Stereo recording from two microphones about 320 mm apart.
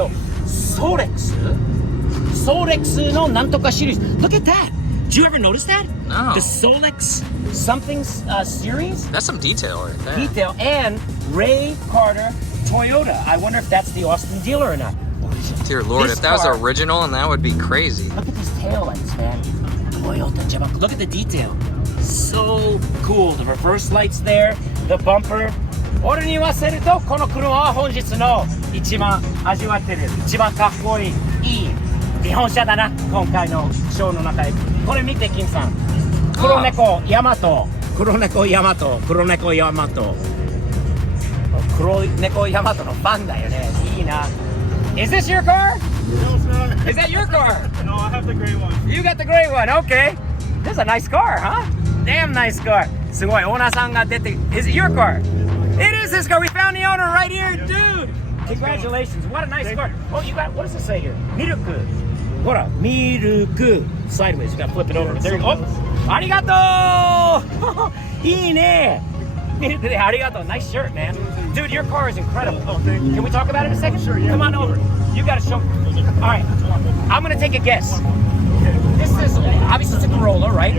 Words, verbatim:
ソレックスソレックスのなんとかシリーズ Look at that! Did you ever notice that? No. The Solex something uh, series? That's some detail right there. Detail. And Ray Carter Toyota. I wonder if that's the Austin dealer or not. Dear Lord, this if that car, was original, and that would be crazy. Look at these taillights, man. Toyota. Look at the detail. So cool. The reverse lights there. The bumper. 俺に言わせるとこの車は本日の一番味わってる一番かっこいいいい日本車だな今回のショーの中でこれ見て金さん黒猫ヤマト黒猫ヤマト黒猫ヤマト黒猫ヤマトのファンだよねいいな Is this your car? No, it's not. Is that your car? No, I have the gray one. You got the gray one, okay. This is a nice car, huh? Damn nice car. すごいオーナーさんが出て Is it your car? It is his car. We found the owner right here, dude. Congratulations. What a nice car. Oh, you got, what does it say here? Milk. What a milk. Sideways. You got to flip it over. There you go. Oh, arigato. いいね. Arigato. Nice shirt, man. Dude, your car is incredible. Oh, thank you. Can we talk about it in a second? Sure, yeah. Come on over. You got to show me. All right. I'm going to take a guess. This is, obviously it's a Corolla, right?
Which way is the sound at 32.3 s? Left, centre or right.
Centre.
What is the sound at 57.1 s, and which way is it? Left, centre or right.
Speech, centre.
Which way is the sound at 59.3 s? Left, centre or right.
Centre.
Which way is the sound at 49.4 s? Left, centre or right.
Centre.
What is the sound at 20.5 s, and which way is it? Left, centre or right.
Speech, right.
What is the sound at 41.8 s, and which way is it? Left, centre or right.
Speech, centre.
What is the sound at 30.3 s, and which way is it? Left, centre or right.
Speech, centre.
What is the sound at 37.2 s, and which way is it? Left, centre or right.
Speech, centre.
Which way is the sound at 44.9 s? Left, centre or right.
Centre.